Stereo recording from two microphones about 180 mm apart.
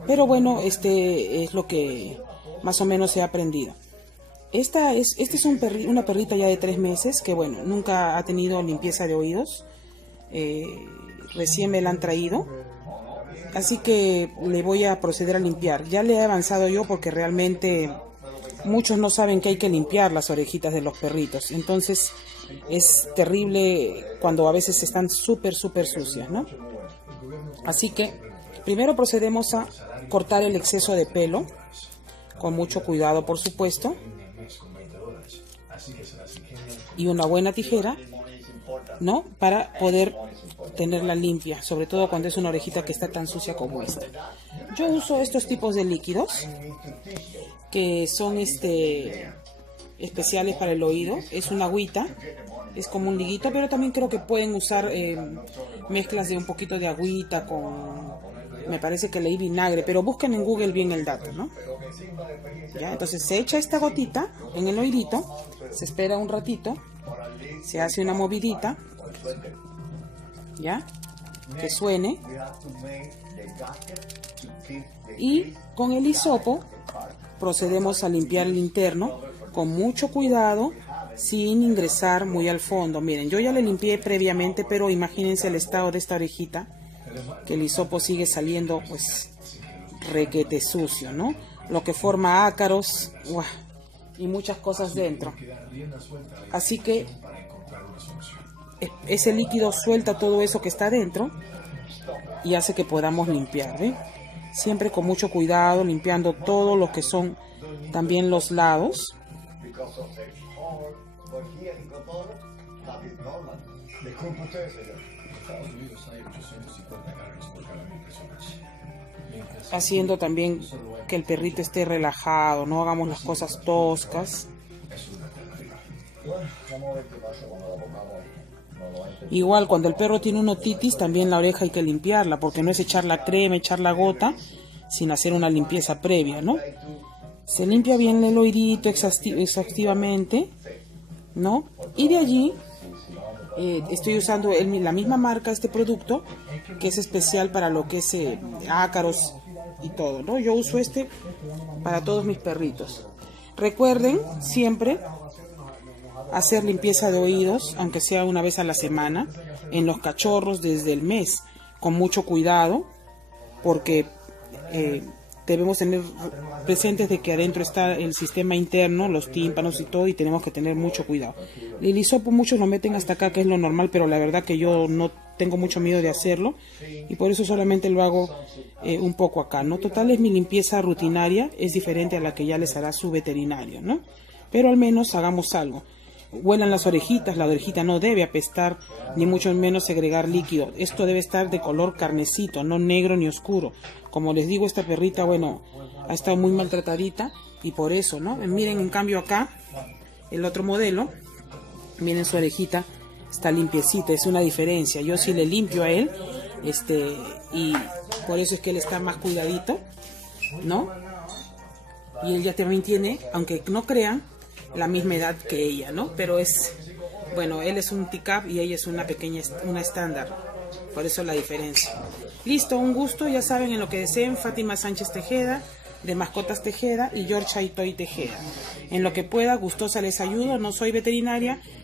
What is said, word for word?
Pero bueno, este es lo que más o menos he aprendido. Esta es, este es un perri, una perrita ya de tres meses que, bueno, nunca ha tenido limpieza de oídos. Eh, recién me la han traído. Así que le voy a proceder a limpiar. Ya le he avanzado yo porque realmente muchos no saben que hay que limpiar las orejitas de los perritos. Entonces es terrible cuando a veces están súper, súper sucias, ¿no? Así que primero procedemos a cortar el exceso de pelo. Con mucho cuidado, por supuesto. Y una buena tijera, ¿no? Para poder tenerla limpia, sobre todo cuando es una orejita que está tan sucia como esta. Yo uso estos tipos de líquidos que son este especiales para el oído. Es una agüita, es como un liguito, pero también creo que pueden usar eh, mezclas de un poquito de agüita con, me parece que leí vinagre, pero busquen en Google bien el dato, ¿no? Ya, entonces se echa esta gotita en el oídito, se espera un ratito, se hace una movidita, ya, que suene, y con el hisopo procedemos a limpiar el interno con mucho cuidado, sin ingresar muy al fondo. Miren, yo ya le limpié previamente, pero imagínense el estado de esta orejita, que el hisopo sigue saliendo pues requete sucio, ¿no? Lo que forma ácaros, ¡guau!, y muchas cosas dentro. Así que ese líquido suelta todo eso que está dentro y hace que podamos limpiar, ¿ve? Siempre con mucho cuidado, limpiando todo lo que son también los lados. Haciendo también que el perrito esté relajado, no hagamos las cosas toscas. Igual cuando el perro tiene una otitis, también la oreja hay que limpiarla, porque no es echar la crema, echar la gota sin hacer una limpieza previa, ¿no? Se limpia bien el oídito exhaustivamente, ¿no? Y de allí eh, estoy usando el, la misma marca, este producto, que es especial para lo que es eh, ácaros y todo, ¿no? Yo uso este para todos mis perritos. Recuerden siempre hacer limpieza de oídos, aunque sea una vez a la semana, en los cachorros desde el mes, con mucho cuidado, porque eh, debemos tener presentes de que adentro está el sistema interno, los tímpanos y todo, y tenemos que tener mucho cuidado. El hisopo muchos lo meten hasta acá, que es lo normal, pero la verdad que yo no tengo mucho miedo de hacerlo, y por eso solamente lo hago eh, un poco acá, ¿no? Total, es mi limpieza rutinaria, es diferente a la que ya les hará su veterinario, ¿no? Pero al menos hagamos algo. Huelan las orejitas, la orejita no debe apestar, ni mucho menos segregar líquido. Esto debe estar de color carnecito, no negro ni oscuro. Como les digo, esta perrita, bueno, ha estado muy maltratadita y por eso, ¿no? Miren, en cambio acá, el otro modelo, miren su orejita, está limpiecita, es una diferencia. Yo sí le limpio a él, este, y por eso es que él está más cuidadito, ¿no? Y él ya también tiene, aunque no crean, la misma edad que ella, ¿no? Pero es, bueno, él es un teacup y ella es una pequeña, una estándar. Por eso la diferencia. Listo, un gusto, ya saben, en lo que deseen, Fátima Sánchez Tejeda, de Mascotas Tejeda, y George Aitoy Tejeda. En lo que pueda, gustosa les ayudo, no soy veterinaria,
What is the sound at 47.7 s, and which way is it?
Speech, 30° left (ahead or behind).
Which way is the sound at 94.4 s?
30° left (ahead or behind).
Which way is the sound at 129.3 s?
30° left (ahead or behind).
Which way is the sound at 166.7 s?
30° left (ahead or behind).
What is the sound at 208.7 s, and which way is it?
Speech, 30° left (ahead or behind).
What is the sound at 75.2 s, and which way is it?
Speech, 30° left (ahead or behind).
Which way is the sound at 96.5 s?
20° left (ahead or behind).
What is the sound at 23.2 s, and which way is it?
A man's voice, 30° left (ahead or behind).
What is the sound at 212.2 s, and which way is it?
Speech, 20° left (ahead or behind).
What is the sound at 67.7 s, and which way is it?
Speech, 15° left (ahead or behind).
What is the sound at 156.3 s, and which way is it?
Speech, 15° left (ahead or behind).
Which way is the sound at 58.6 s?
20° left (ahead or behind).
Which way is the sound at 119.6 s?
20° left (ahead or behind).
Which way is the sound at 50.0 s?
35° left (ahead or behind).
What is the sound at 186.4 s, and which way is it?
Speech, 35° left (ahead or behind).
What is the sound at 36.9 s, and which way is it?
A man's voice, 30° left (ahead or behind).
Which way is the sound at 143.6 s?
30° left (ahead or behind).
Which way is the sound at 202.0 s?
20° left (ahead or behind).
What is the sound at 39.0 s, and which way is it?
A man's voice, 35° left (ahead or behind).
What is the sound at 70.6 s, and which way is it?
Speech, 20° left (ahead or behind).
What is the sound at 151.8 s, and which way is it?
A woman's voice, centre (ahead or behind).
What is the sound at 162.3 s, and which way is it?
Speech, 25° left (ahead or behind).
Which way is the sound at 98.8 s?
15° left (ahead or behind).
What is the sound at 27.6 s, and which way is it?
Speech, 25° left (ahead or behind).